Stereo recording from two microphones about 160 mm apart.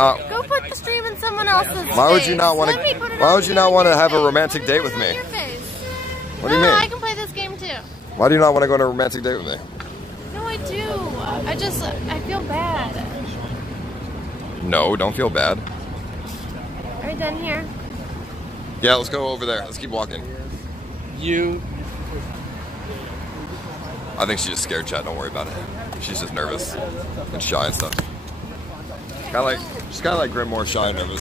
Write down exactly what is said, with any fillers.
Uh, Go put the stream in someone else's Why face. would you not want to? Why would you not want to have a romantic date with me? What do you mean? I can play this game too. Why do you not want to go on a romantic date with me? No, I do. I just, I feel bad. No, don't feel bad. Are we done here? Yeah, let's go over there. Let's keep walking. You. I think she's just scared, Chad. Don't worry about it. She's just nervous and shy and stuff. Kind of like, she's kind of like Grimmore, shy and nervous.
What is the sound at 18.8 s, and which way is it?
Speech, centre (ahead or behind).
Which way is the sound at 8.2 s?
20° left (ahead or behind).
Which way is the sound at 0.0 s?
10° left (ahead or behind).